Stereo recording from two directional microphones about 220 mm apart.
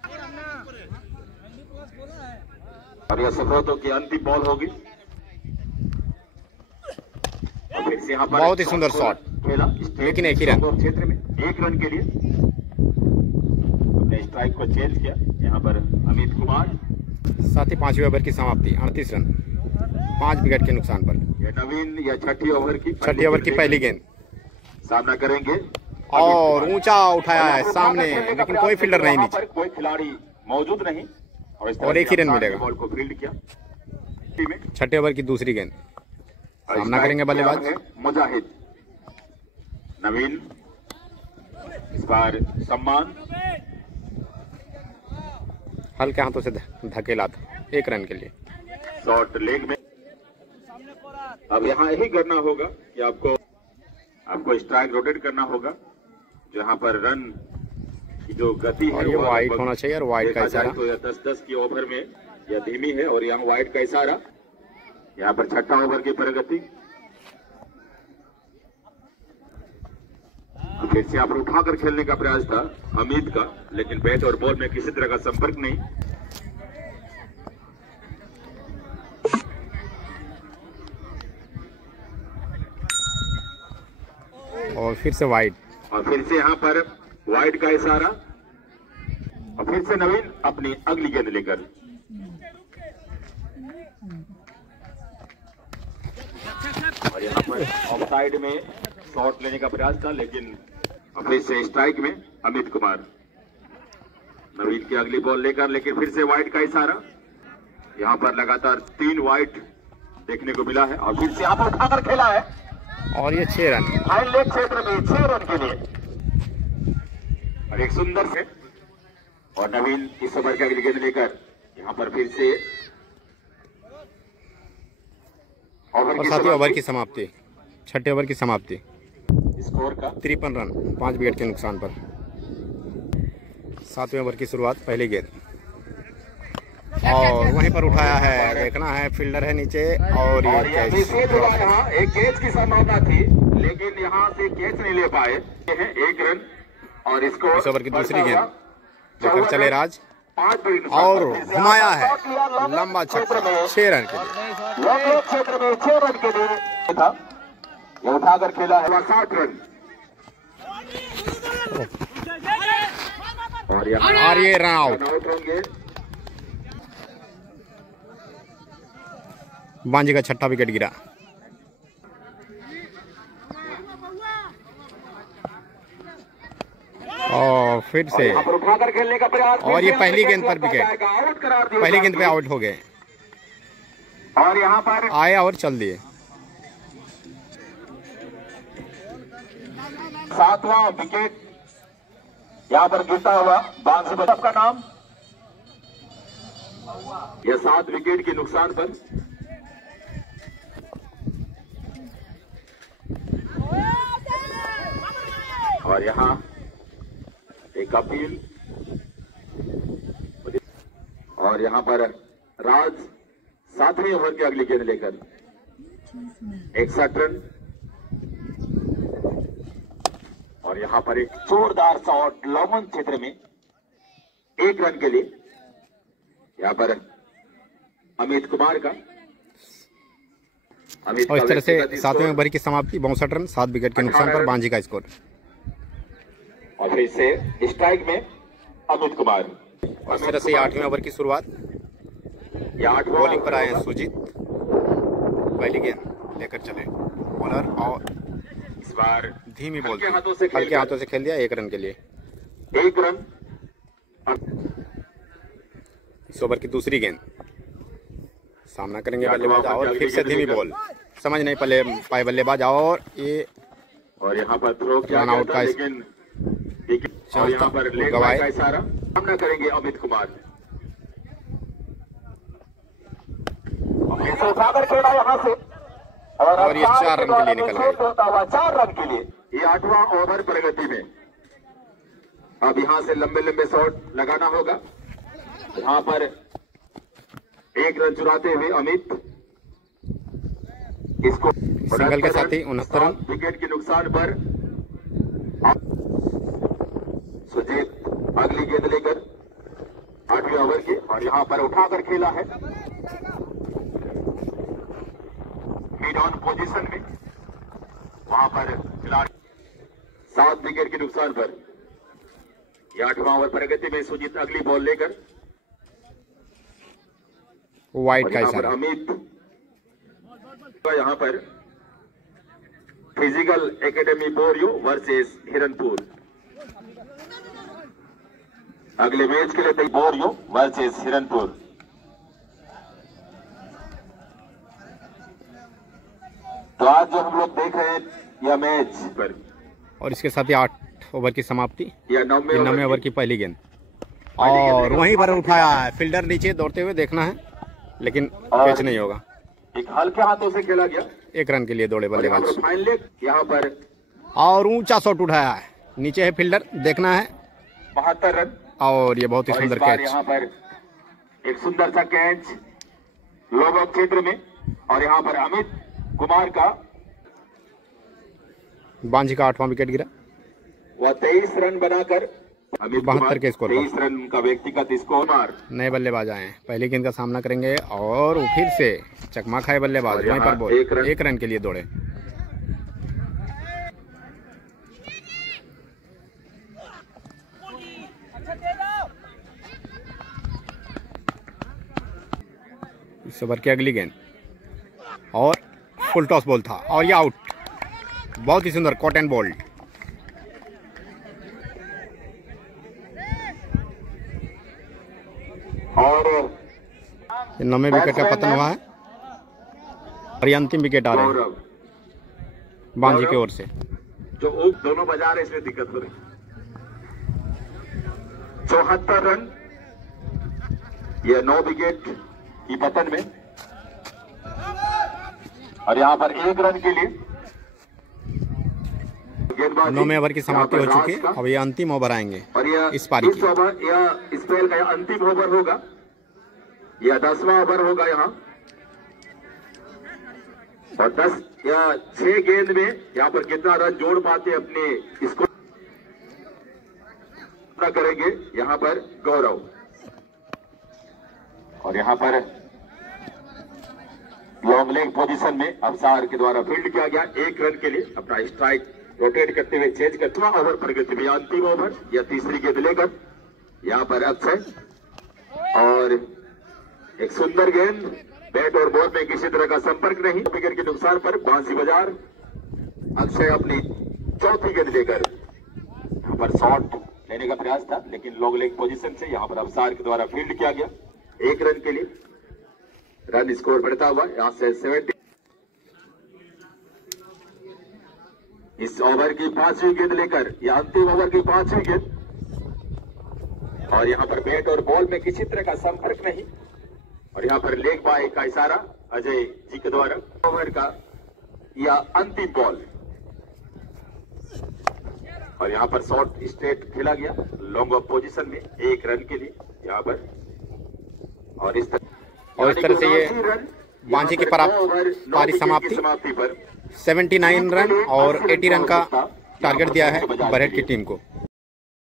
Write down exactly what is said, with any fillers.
और यह सफरों की अंतिम बॉल होगी। फिर से यहाँ पर बहुत ही सुंदर शॉट खेला, लेकिन एक ही रन क्षेत्र में एक रन के लिए अपने स्ट्राइक को चेंज किया। यहाँ पर अमित कुमार साथ ही पांचवें ओवर की समाप्ति, अड़तीस रन पांच विकेट के नुकसान पर। यह नवीन या छठी ओवर की छठी ओवर की पहली गेंद सामना करेंगे और ऊंचा उठाया है सामने, लेकिन कोई फील्डर नहीं नीचे, कोई खिलाड़ी मौजूद नहीं और एक ही रन मिलेगा। बॉल को फील्ड किया। छठे ओवर की दूसरी गेंद सामना करेंगे बल्लेबाज मुजाहिद। नवीन इस बार सम्मान हल्के हाथों से धकेला था, एक रन के लिए। शॉर्ट लेग में अब यहाँ यही करना होगा कि आपको आपको स्ट्राइक रोटेट करना होगा, जहां पर रन की जो गति है वो वाइड होना चाहिए। और वाइड का इशारा तो दस दस की ओवर में यह धीमी है और यहाँ वाइड का इशारा। यहाँ पर छठा ओवर की प्रगति। फिर से यहाँ पर उठाकर खेलने का प्रयास था अमित का, लेकिन बैट और बॉल में किसी तरह का संपर्क नहीं। और फिर से वाइड और फिर से यहाँ पर वाइड का इशारा। और फिर से नवीन अपनी अगली गेंद लेकर और यहाँ पर ऑफ साइड में शॉट लेने का प्रयास था, लेकिन फिर से स्ट्राइक में अमित कुमार। नवीन की अगली बॉल लेकर, लेकिन फिर से वाइड का इशारा। यहाँ पर लगातार तीन वाइड देखने को मिला है और फिर से यहाँ पर उठाकर खेला है और ये छह रन फाइन लेग क्षेत्र में छह रन के लिए और एक सुंदर से। और नवीन इस ओवर की अगली गेंद लेकर यहाँ पर फिर से और साथ ही ओवर की समाप्ति, छठे ओवर की समाप्ति। स्कोर का तिरपन रन पांच विकेट के नुकसान पर। सातवें ओवर की शुरुआत, पहली गेंद और वहीं पर उठाया है, देखना है फील्डर है नीचे और ये कैच। यहाँ एक कैच की संभावना थी, लेकिन यहाँ से कैच नहीं ले पाए हैं। एक रन और इसको इस ओवर की दूसरी गेंद लेकर चले राज और घुमाया है लंबा छक्का, छह रन के लिए। क्षेत्र में छह रन के लिए था, ये उठाकर खेला है साठ रन और ये रन आउट होंगे। बांझी का छठा विकेट गिरा। और फिर से उठाकर खेलने का प्रयास और ये पहली गेंद पर विकेट, पहली गेंद पे आउट हो गए और यहाँ पर आए और चल दिए। सातवां विकेट यहाँ पर गिरता हुआ बांझी का नाम। यह सात विकेट के नुकसान पर और यहाँ एक अपील और यहाँ पर राज सातवें ओवर की अगली गेंद लेकर इकसठ रन और यहाँ पर एक जोरदार शॉट लॉन्ग क्षेत्र में एक रन के लिए। यहाँ पर अमित कुमार का अमित और इस तरह से सातवें ओवर की समाप्ति, बासठ रन सात विकेट के नुकसान पर बांझी का स्कोर। और फिर से स्ट्राइक में अमित कुमार और इस तरह से आठवें ओवर की शुरुआत। बॉलिंग पर आए हैं सुजीत, पहली गेंद लेकर चले बॉलर और इस बार धीमी बॉल हल्के हाथों से खेल दिया, एक रन के लिए। एक रन। इस ओवर की दूसरी गेंद सामना करेंगे बल्लेबाज और फिर से धीमी बॉल, समझ नहीं पले पाए बल्लेबाज और ये और यहाँ पर थ्रो रन आउट का और यहाँ पर लेग का इशारा। सामना करेंगे अमित कुमार। उठाकर खेला यहाँ से और ये चार रन के लिए निकल गए, चार रन के लिए। ये आठवां ओवर प्रगति में। अब यहां से लंबे लंबे शॉट लगाना होगा। यहां पर एक रन चुराते हुए अमित इसको सिंगल के साथ ही उनहत्तर रन विकेट के नुकसान पर सुजीत अगली गेंद लेकर आठवें ओवर की और यहां पर उठाकर खेला है मिड ऑन पोजीशन में। वहां पर खिलाड़ी सात विकेट के नुकसान पर आठवां ओवर प्रगति में सुजीत अगली बॉल लेकर वाइड का इशारा। अमित यहां पर फिजिकल एकेडमी बोरियो वर्सेस हिरनपुर। अगले मैच के लिए बोरियो वर्सेस हिरनपुर। तो आज जो हम लोग देख रहे हैं यह मैच पर और इसके साथ ही आठ ओवर की समाप्ति, नौवे ओवर की पहली गेंद और वहीं पर उठाया है फील्डर नीचे दौड़ते हुए, देखना है लेकिन कैच नहीं होगा। एक हल्के हाथों से खेला गया, एक रन के लिए दौड़े बल्लेबाज यहाँ पर और ऊंचा शॉट उठाया है, नीचे है फील्डर, देखना है बहत्तर रन और ये बहुत ही सुंदर कैच। यहाँ पर एक सुंदर सा कैच लोग क्षेत्र में और यहाँ पर अमित कुमार का बांझी का आठवां विकेट गिरा। वह तेईस रन बनाकर बहत्तर के स्कोर, तेईस रन का व्यक्तिगत स्कोर। नए बल्लेबाज आए हैं, पहली गेंद का सामना करेंगे और फिर से चकमा खाए बल्लेबाज, वहीं पर बॉल एक रन, एक रन के लिए दौड़े। इस ओवर की अगली गेंद और फुल टॉस बॉल था और ये आउट। बहुत ही सुंदर कॉट एंड बोल्ड। और नौवे विकेट का पतन हुआ है और ये अंतिम विकेट आ रहे हैं बांझी की ओर से। जो दोनों बजा रहे इसमें दिक्कत हो रही। चौहत्तर रन ये नौ विकेट की पतन में और यहाँ पर एक रन के लिए नौवे ओवर की समाप्ति हो चुकी है। अब ये अंतिम ओवर आएंगे और ये इस पारी की या स्पेल का अंतिम ओवर होगा, यह दसवां ओवर होगा यहाँ और दस या छह गेंद में यहाँ पर कितना रन जोड़ पाते अपने इसको करेंगे यहाँ पर गौरव। और यहाँ पर लॉन्ग लेग पोजीशन में अफसार के द्वारा फील्ड किया गया एक रन के लिए। अपना स्ट्राइक रोटेट करते हुए चेंज करते ओवर प्रगति में अंतिम ओवर या तीसरी गेंद लेकर यहाँ पर अक्षय और एक सुंदर गेंद, बैट और बॉल में किसी तरह का संपर्क नहीं। विकेट के नुकसान पर बांसी बाजार अक्षय अपनी चौथी गेंद लेकर यहाँ पर शॉट लेने का प्रयास था लेकिन लॉन्ग लेग पोजीशन से यहाँ पर अफसार के द्वारा फील्ड किया गया एक रन के लिए। रन स्कोर बढ़ता हुआ यहाँ से सेवेंटी। इस ओवर की पांचवी गेंद लेकर यह अंतिम ओवर की पांचवी गेंद और यहां पर बैट और बॉल में किसी तरह का संपर्क नहीं और यहां पर लेग बाय का इशारा अजय जी के द्वारा। ओवर का यह अंतिम बॉल और यहां पर शॉर्ट स्ट्रेट खेला गया लॉन्ग ऑफ पोजीशन में एक रन के लिए यहां पर और इस तरह और इस तरह से ये बांझी की पारी समाप्ति समाप्ति पर उन्यासी रन और अस्सी रन का टारगेट दिया है बरहेट की टीम को।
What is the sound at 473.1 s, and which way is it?
A man's voice, 45° left (ahead or behind).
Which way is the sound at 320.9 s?
50° left (ahead or behind).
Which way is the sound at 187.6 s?
45° left (ahead or behind).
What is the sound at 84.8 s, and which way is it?
Speech, centre (ahead or behind).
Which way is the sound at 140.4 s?
40° left (ahead or behind).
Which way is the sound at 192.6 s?
25° left (ahead or behind).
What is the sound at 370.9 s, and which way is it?
A man's voice, 50° left (ahead or behind).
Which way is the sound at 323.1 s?
50° left (ahead or behind).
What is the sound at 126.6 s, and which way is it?
Speech, centre (ahead or behind).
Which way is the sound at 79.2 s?
Centre (ahead or behind).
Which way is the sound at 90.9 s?
45° left (ahead or behind).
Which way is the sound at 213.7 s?
50° left (ahead or behind).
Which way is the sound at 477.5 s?
20° left (ahead or behind).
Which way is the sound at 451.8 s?
40° left (ahead or behind).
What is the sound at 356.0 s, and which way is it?
Speech, 5° left (ahead or behind).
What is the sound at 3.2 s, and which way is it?
A man's voice, 50° left (ahead or behind).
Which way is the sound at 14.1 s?
40° left (ahead or behind).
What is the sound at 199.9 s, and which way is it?
Fowl, 55° left (ahead or behind).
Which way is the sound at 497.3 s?
55° left (ahead or behind).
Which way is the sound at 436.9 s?
55° left (ahead or behind).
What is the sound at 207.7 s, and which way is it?
A man's voice, 55° left (ahead or behind).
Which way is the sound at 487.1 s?
40° right (ahead or behind).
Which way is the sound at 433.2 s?
50° left (ahead or behind).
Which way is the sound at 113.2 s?
10° left (ahead or behind).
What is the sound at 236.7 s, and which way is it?
A man's voice, 50° left (ahead or behind).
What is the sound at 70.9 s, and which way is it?
Speech, 50° left (ahead or behind).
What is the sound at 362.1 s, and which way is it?
A man's voice, 50° left (ahead or behind).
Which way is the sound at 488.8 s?
50° left (ahead or behind).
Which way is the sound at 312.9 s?
55° left (ahead or behind).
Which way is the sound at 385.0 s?
50° left (ahead or behind).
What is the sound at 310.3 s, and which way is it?
A man's voice, 55° left (ahead or behind).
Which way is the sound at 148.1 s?
50° left (ahead or behind).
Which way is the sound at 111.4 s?
Centre (ahead or behind).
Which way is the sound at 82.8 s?
Centre (ahead or behind).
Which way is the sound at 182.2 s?
Centre (ahead or behind).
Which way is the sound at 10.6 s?
45° left (ahead or behind).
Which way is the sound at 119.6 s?
50° left (ahead or behind).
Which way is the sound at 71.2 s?
50° left (ahead or behind).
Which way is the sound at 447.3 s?
50° left (ahead or behind).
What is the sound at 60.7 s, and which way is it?
A man's voice, 50° left (ahead or behind).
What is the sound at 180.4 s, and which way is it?
Speech, 55° left (ahead or behind).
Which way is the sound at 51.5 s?
50° left (ahead or behind).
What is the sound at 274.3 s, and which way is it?
Speech, 20° left (ahead or behind).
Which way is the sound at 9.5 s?
45° left (ahead or behind).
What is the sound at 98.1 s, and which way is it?
A man's voice, 35° right (ahead or behind).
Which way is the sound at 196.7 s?
Centre (ahead or behind).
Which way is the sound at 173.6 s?
40° left (ahead or behind).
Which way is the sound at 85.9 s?
50° left (ahead or behind).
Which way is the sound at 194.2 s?
Centre (ahead or behind).